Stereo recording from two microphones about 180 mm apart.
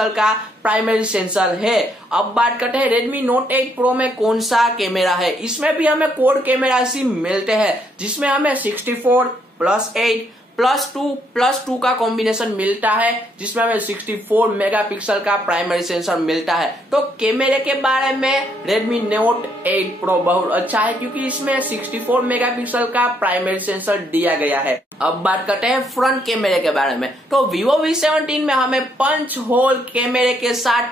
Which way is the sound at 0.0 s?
5° right (ahead or behind).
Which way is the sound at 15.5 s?
Centre (ahead or behind).